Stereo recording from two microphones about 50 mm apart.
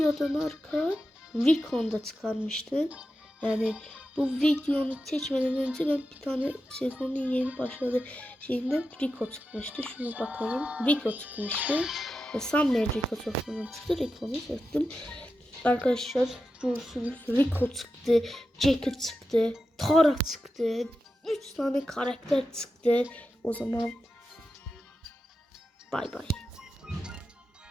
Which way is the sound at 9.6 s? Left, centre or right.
Centre.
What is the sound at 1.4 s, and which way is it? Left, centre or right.
Speech, centre.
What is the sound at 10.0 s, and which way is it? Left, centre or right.
Music, right.